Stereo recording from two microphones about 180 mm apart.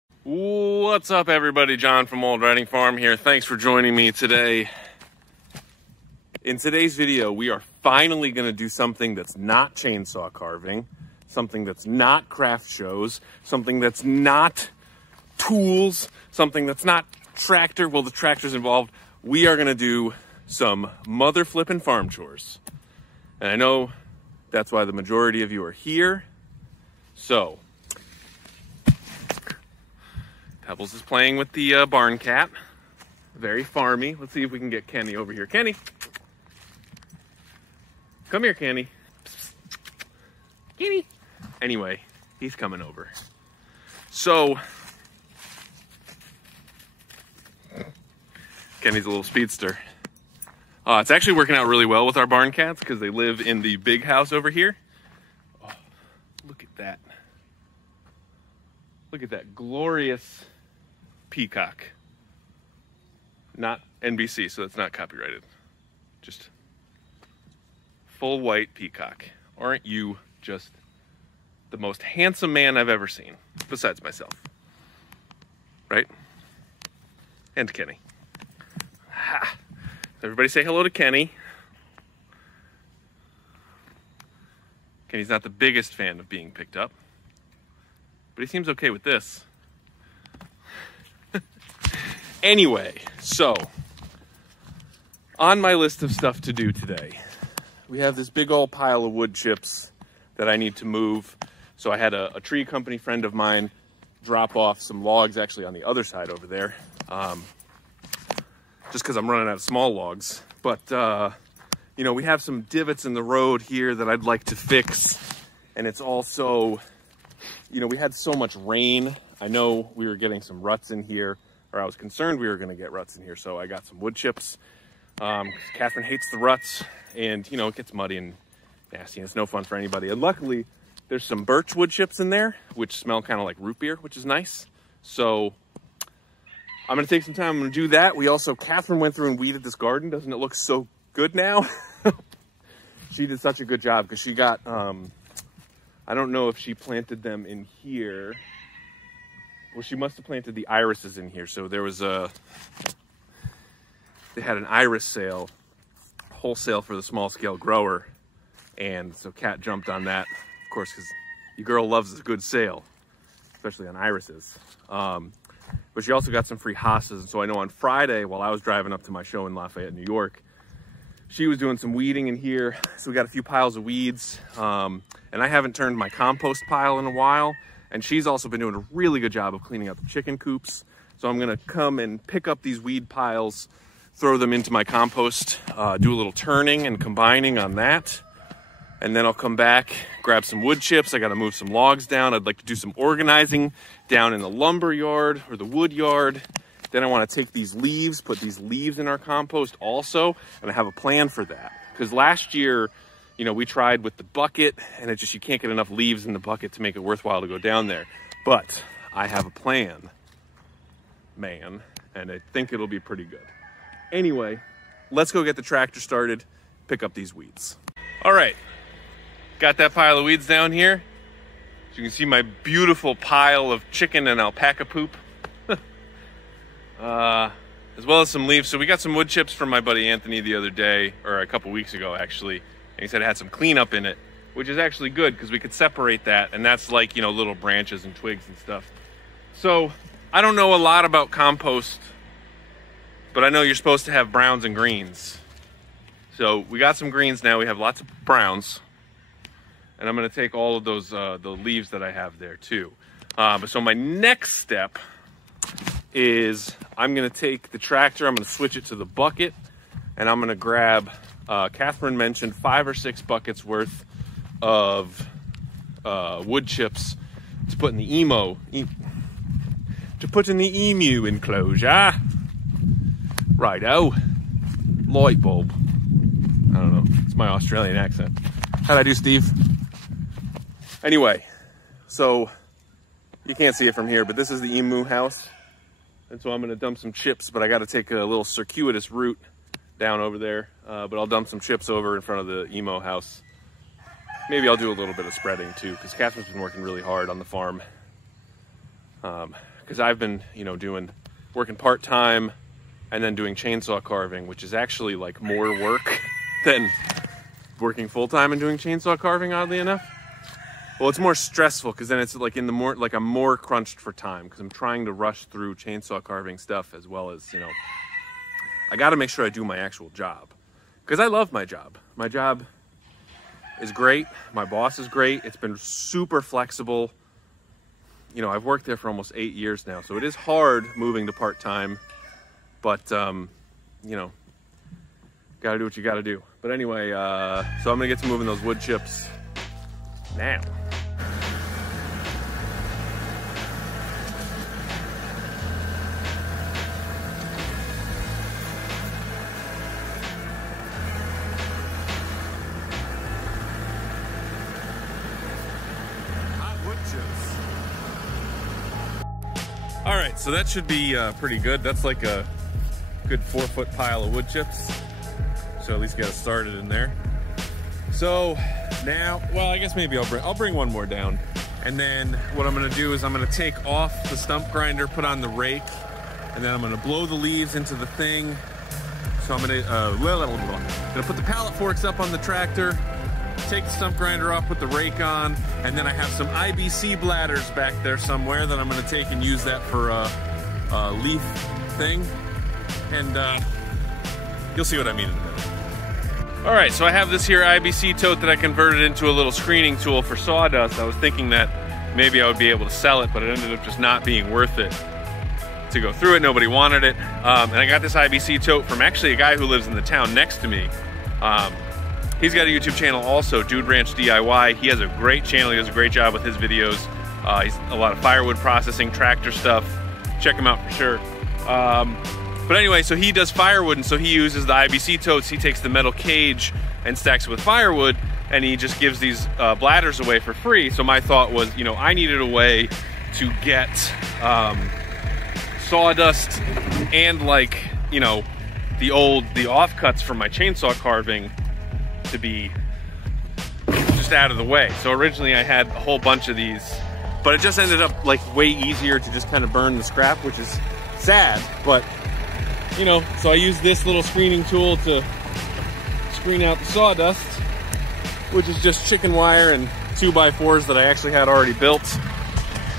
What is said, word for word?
What's up, everybody? John from Old Redding Farm here. Thanks for joining me today. In today's video, we are finally going to do something that's not chainsaw carving, something that's not craft shows, something that's not tools, something that's not tractor. Well, the tractor's involved. We are going to do some mother flipping farm chores. And I know that's why the majority of you are here. So, Pebbles is playing with the uh, barn cat. Very farmy. Let's see if we can get Kenny over here. Kenny! Come here, Kenny. Kenny! Anyway, he's coming over. So, Kenny's a little speedster. Uh, it's actually working out really well with our barn cats because they live in the big house over here. Oh, look at that. Look at that glorious peacock. Not N B C, so that's not copyrighted. Just full white peacock. Aren't you just the most handsome man I've ever seen, besides myself? Right? And Kenny. Ha! Everybody say hello to Kenny. Kenny's not the biggest fan of being picked up, but he seems okay with this. Anyway, so on my list of stuff to do today, we have this big old pile of wood chips that I need to move. So I had a, a tree company friend of mine drop off some logs actually on the other side over there. Um, just because I'm running out of small logs. But, uh, you know, we have some divots in the road here that I'd like to fix. And it's also, you know, we had so much rain. I know we were getting some ruts in here, or I was concerned we were going to get ruts in here. So I got some wood chips. Um, Catherine hates the ruts, and, you know, it gets muddy and nasty, and it's no fun for anybody. And luckily, there's some birch wood chips in there, which smell kind of like root beer, which is nice. So I'm going to take some time. I'm going to do that. We also, Catherine went through and weeded this garden. Doesn't it look so good now? She did such a good job because she got, um, I don't know if she planted them in here. Well, she must have planted the irises in here. So there was a, they had an iris sale, wholesale for the small scale grower. And so Kat jumped on that, of course, because your girl loves a good sale, especially on irises. Um, But she also got some free hostas. And so I know on Friday, while I was driving up to my show in Lafayette, New York, she was doing some weeding in here. So we got a few piles of weeds. Um, and I haven't turned my compost pile in a while. And she's also been doing a really good job of cleaning out the chicken coops. So I'm going to come and pick up these weed piles, throw them into my compost, uh, do a little turning and combining on that. And then I'll come back, grab some wood chips. I got to move some logs down. I'd like to do some organizing down in the lumber yard or the wood yard. Then I want to take these leaves, put these leaves in our compost also. And I have a plan for that. Because last year, you know, we tried with the bucket and it just, you can't get enough leaves in the bucket to make it worthwhile to go down there. But I have a plan, man. And I think it'll be pretty good. Anyway, let's go get the tractor started, pick up these weeds. All right. Got that pile of weeds down here. So you can see my beautiful pile of chicken and alpaca poop. uh, as well as some leaves. So we got some wood chips from my buddy Anthony the other day, or a couple weeks ago actually. And he said it had some cleanup in it, which is actually good because we could separate that. And that's like, you know, little branches and twigs and stuff. So I don't know a lot about compost, but I know you're supposed to have browns and greens. So we got some greens now. We have lots of browns. And I'm going to take all of those, uh, the leaves that I have there too. Uh, but so my next step is I'm going to take the tractor, I'm going to switch it to the bucket, and I'm going to grab, uh, Catherine mentioned five or six buckets worth of uh, wood chips to put in the emo, e to put in the emu enclosure. Righto. Light bulb. I don't know. It's my Australian accent. How'd I do, Steve? Anyway, so you can't see it from here, but this is the emu house. And so I'm going to dump some chips, but I got to take a little circuitous route down over there. Uh, but I'll dump some chips over in front of the emo house. Maybe I'll do a little bit of spreading too, because Catherine's been working really hard on the farm. Um, because I've been, you know, doing, working part-time and then doing chainsaw carving, which is actually like more work than working full-time and doing chainsaw carving, oddly enough. Well, it's more stressful because then it's like in the more, like I'm more crunched for time because I'm trying to rush through chainsaw carving stuff as well as, you know, I got to make sure I do my actual job because I love my job. My job is great. My boss is great. It's been super flexible. You know, I've worked there for almost eight years now, so it is hard moving to part-time, but, um, you know, got to do what you got to do. But anyway, uh, so I'm going to get to moving those wood chips now. All right, so that should be uh, pretty good. That's like a good four foot pile of wood chips. So at least get us started in there. So now, well, I guess maybe I'll bring, I'll bring one more down. And then what I'm gonna do is I'm gonna take off the stump grinder, put on the rake, and then I'm gonna blow the leaves into the thing. So I'm gonna, uh, well, I'm gonna put the pallet forks up on the tractor, take the stump grinder off, put the rake on, and then I have some I B C bladders back there somewhere that I'm gonna take and use that for a, a leaf thing. And uh, you'll see what I mean in a minute. All right, so I have this here I B C tote that I converted into a little screening tool for sawdust. I was thinking that maybe I would be able to sell it, but it ended up just not being worth it to go through it. Nobody wanted it. Um, and I got this I B C tote from actually a guy who lives in the town next to me. Um, he's got a YouTube channel also, Dude Ranch D I Y. He has a great channel. He does a great job with his videos. Uh, he's a lot of firewood processing, tractor stuff. Check him out for sure. Um, But anyway, so he does firewood, and so he uses the I B C totes. He takes the metal cage and stacks it with firewood, and he just gives these uh, bladders away for free. So my thought was, you know, I needed a way to get um, sawdust and, like, you know, the old, the offcuts from my chainsaw carving to be just out of the way. So originally I had a whole bunch of these, but it just ended up like way easier to just kind of burn the scrap, which is sad, but you know, so I use this little screening tool to screen out the sawdust, which is just chicken wire and two by fours that I actually had already built.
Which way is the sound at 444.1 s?
5° left (ahead or behind).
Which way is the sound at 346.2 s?
Centre (ahead or behind).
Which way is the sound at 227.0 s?
Centre (ahead or behind).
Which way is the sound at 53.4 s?
5° right (ahead or behind).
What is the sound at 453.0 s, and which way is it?
Speech, 35° left (ahead or behind).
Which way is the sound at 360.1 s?
Centre (ahead or behind).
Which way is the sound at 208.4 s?
10° left (ahead or behind).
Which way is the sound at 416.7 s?
Centre (ahead or behind).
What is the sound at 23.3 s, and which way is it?
Speech, 5° left (ahead or behind).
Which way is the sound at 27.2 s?
5° left (ahead or behind).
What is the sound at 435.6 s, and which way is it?
Vehicle, 5° left (ahead or behind).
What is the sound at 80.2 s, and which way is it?
Speech, 5° left (ahead or behind).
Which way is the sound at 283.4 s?
15° left (ahead or behind).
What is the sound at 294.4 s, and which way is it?
Speech, 10° left (ahead or behind).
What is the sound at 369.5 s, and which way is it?
Speech, 35° left (ahead or behind).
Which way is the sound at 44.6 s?
15° right (ahead or behind).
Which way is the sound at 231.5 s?
Centre (ahead or behind).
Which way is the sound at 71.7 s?
Centre (ahead or behind).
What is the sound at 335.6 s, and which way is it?
Speech, 10° left (ahead or behind).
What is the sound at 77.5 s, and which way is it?
Speech, 5° right (ahead or behind).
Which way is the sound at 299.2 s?
10° left (ahead or behind).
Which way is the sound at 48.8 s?
10° left (ahead or behind).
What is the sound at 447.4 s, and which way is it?
Speech, 15° left (ahead or behind).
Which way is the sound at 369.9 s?
20° left (ahead or behind).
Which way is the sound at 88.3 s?
Centre (ahead or behind).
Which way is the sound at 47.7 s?
15° right (ahead or behind).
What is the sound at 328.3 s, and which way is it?
Speech, 5° left (ahead or behind).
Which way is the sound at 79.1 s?
25° left (ahead or behind).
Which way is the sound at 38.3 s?
5° left (ahead or behind).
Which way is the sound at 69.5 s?
10° right (ahead or behind).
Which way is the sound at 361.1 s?
20° left (ahead or behind).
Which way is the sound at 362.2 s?
Centre (ahead or behind).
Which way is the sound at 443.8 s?
25° left (ahead or behind).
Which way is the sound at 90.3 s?
5° left (ahead or behind).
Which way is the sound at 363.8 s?
20° left (ahead or behind).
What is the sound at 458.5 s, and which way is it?
Speech, 25° left (ahead or behind).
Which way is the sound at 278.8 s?
15° left (ahead or behind).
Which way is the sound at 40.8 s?
10° right (ahead or behind).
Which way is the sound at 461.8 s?
Centre (ahead or behind).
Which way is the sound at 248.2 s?
25° left (ahead or behind).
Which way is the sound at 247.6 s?
10° left (ahead or behind).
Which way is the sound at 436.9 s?
Centre (ahead or behind).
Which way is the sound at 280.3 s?
Centre (ahead or behind).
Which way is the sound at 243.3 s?
Centre (ahead or behind).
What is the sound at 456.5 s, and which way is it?
Speech, 35° left (ahead or behind).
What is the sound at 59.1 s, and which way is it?
Speech, 10° right (ahead or behind).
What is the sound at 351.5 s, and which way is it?
Music, centre (ahead or behind).